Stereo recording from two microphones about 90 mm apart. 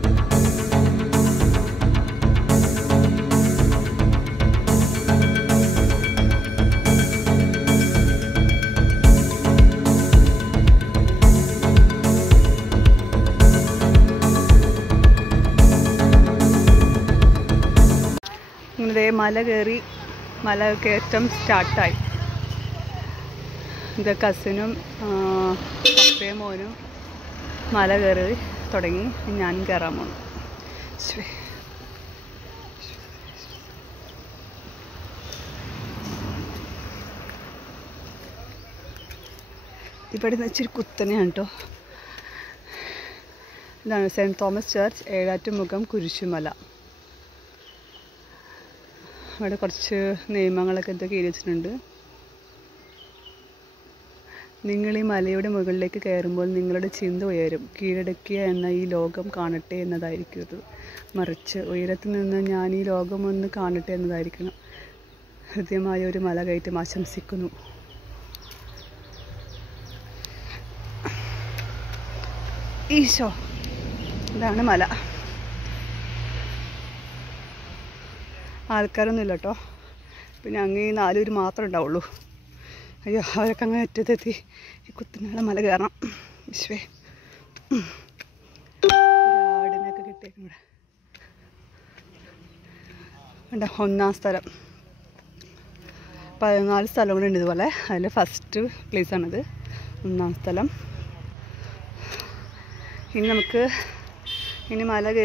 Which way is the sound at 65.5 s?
35° right (ahead or behind).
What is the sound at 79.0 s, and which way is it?
Speech, 15° left (ahead or behind).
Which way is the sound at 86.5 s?
5° right (ahead or behind).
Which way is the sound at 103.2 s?
5° right (ahead or behind).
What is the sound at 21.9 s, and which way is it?
Vehicle, 15° left (ahead or behind).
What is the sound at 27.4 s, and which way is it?
Vehicle, 15° left (ahead or behind).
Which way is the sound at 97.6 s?
5° right (ahead or behind).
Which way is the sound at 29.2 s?
20° left (ahead or behind).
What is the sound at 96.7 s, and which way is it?
Speech, 10° left (ahead or behind).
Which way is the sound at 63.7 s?
25° right (ahead or behind).